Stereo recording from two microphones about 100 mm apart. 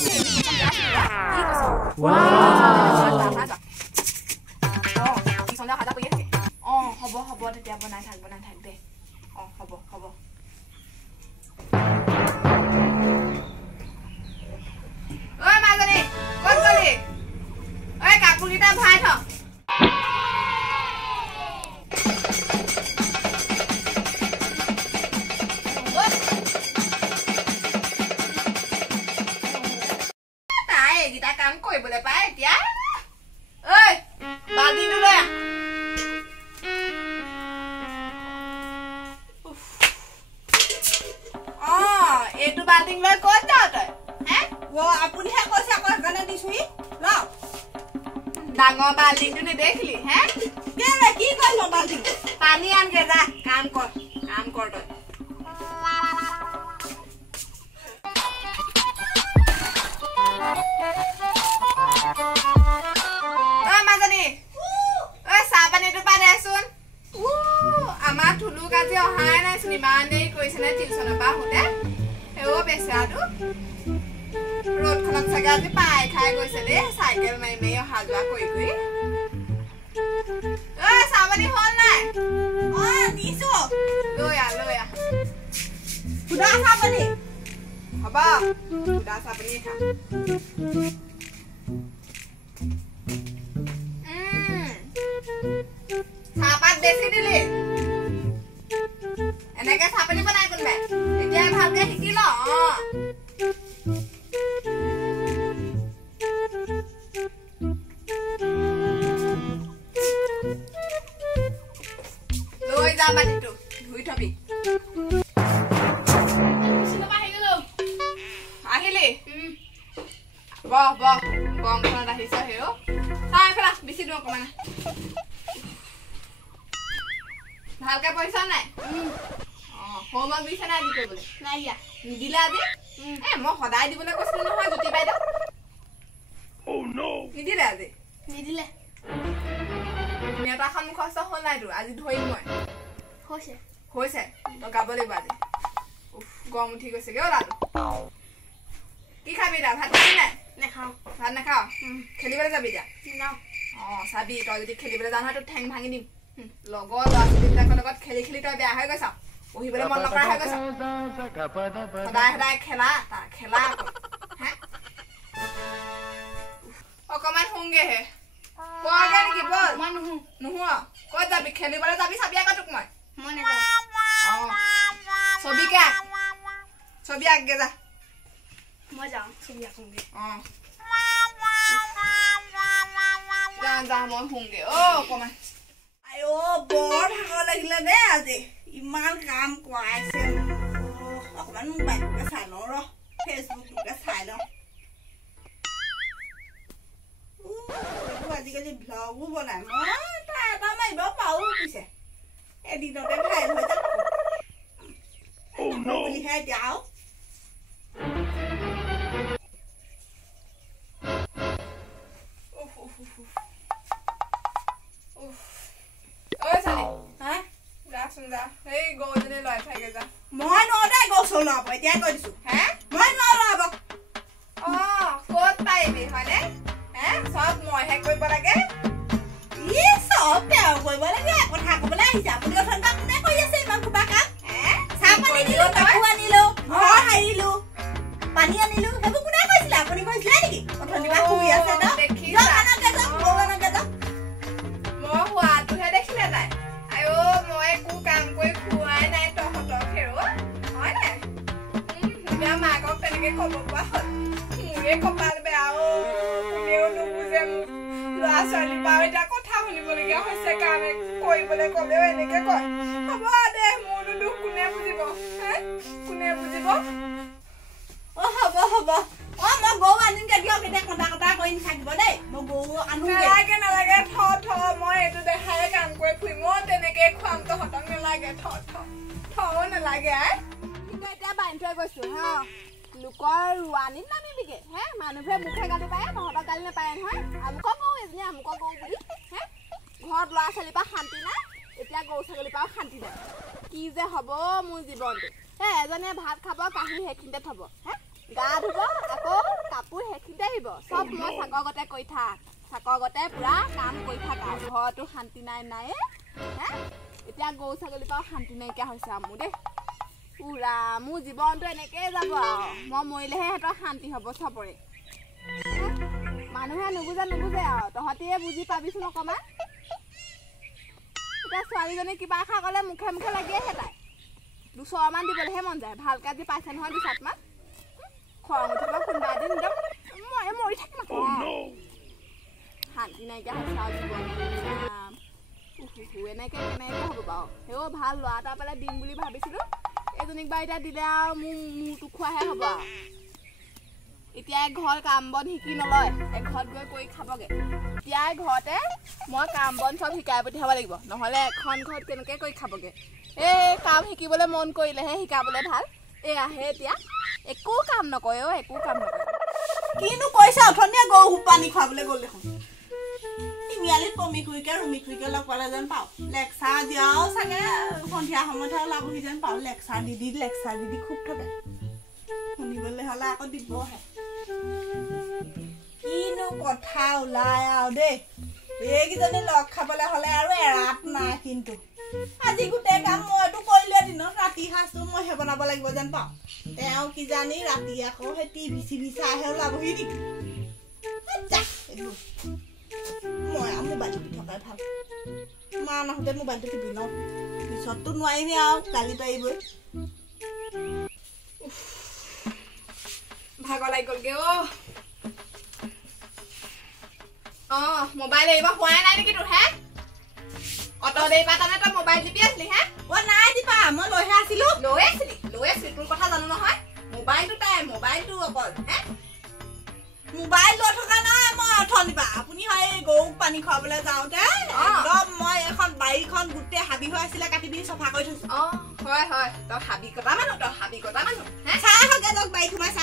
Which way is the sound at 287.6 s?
40° left (ahead or behind).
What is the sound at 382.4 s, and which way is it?
A child's voice, 90° left.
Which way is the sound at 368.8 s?
5° left (ahead or behind).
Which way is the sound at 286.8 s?
25° left (ahead or behind).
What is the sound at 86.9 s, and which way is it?
Music, 5° left (ahead or behind).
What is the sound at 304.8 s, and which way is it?
Speech, 30° left (ahead or behind).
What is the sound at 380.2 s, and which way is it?
Speech, 70° left (ahead or behind).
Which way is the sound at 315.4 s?
5° left (ahead or behind).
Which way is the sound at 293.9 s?
30° left (ahead or behind).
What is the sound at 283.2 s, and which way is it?
Speech, 25° left (ahead or behind).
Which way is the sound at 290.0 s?
30° left (ahead or behind).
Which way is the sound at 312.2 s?
Centre (ahead or behind).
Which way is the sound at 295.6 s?
15° left (ahead or behind).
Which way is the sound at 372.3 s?
Centre (ahead or behind).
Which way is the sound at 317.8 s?
30° left (ahead or behind).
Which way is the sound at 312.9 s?
30° left (ahead or behind).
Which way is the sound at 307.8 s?
25° left (ahead or behind).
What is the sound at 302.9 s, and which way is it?
Speech, 40° left (ahead or behind).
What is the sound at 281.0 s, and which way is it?
Music, 40° left (ahead or behind).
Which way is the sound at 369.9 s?
30° left (ahead or behind).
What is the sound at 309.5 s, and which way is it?
Music, centre (ahead or behind).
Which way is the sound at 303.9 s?
Centre (ahead or behind).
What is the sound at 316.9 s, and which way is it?
Speech, 40° left (ahead or behind).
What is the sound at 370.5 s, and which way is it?
Speech, centre (ahead or behind).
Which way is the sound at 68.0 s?
15° left (ahead or behind).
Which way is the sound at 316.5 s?
25° left (ahead or behind).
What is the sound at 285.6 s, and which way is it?
Speech, 20° left (ahead or behind).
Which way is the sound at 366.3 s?
30° left (ahead or behind).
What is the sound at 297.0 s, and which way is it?
Speech, 25° left (ahead or behind).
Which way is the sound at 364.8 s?
5° left (ahead or behind).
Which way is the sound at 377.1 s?
65° left (ahead or behind).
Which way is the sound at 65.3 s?
5° left (ahead or behind).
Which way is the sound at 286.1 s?
45° left (ahead or behind).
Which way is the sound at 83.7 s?
Centre (ahead or behind).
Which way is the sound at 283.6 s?
50° left (ahead or behind).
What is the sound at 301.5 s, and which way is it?
Speech, 35° left (ahead or behind).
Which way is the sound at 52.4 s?
Centre (ahead or behind).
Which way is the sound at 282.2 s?
Centre (ahead or behind).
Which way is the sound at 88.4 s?
Centre (ahead or behind).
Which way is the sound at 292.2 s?
20° left (ahead or behind).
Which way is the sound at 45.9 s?
10° left (ahead or behind).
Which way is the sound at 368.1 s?
20° left (ahead or behind).